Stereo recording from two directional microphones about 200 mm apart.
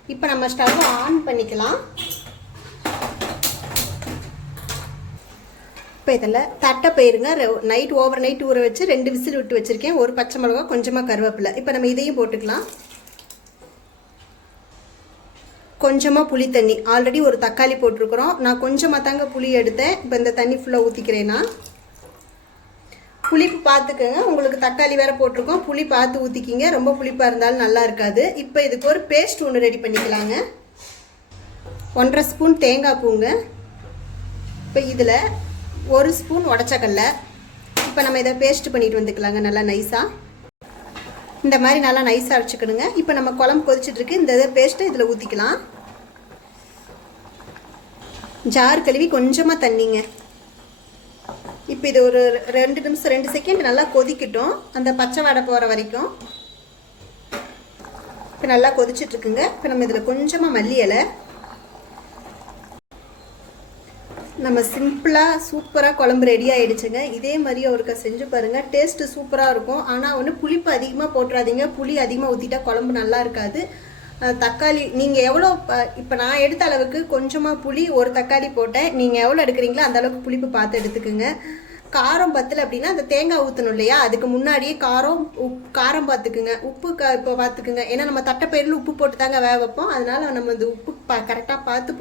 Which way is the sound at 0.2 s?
45° left (ahead or behind).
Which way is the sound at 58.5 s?
55° left (ahead or behind).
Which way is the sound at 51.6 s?
50° left (ahead or behind).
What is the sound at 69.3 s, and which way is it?
A woman's voice, 50° left (ahead or behind).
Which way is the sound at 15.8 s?
45° left (ahead or behind).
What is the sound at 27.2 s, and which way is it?
A woman's voice, 50° left (ahead or behind).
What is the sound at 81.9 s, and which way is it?
A woman's voice, 50° left (ahead or behind).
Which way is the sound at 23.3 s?
50° left (ahead or behind).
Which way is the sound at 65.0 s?
50° left (ahead or behind).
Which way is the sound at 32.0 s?
45° left (ahead or behind).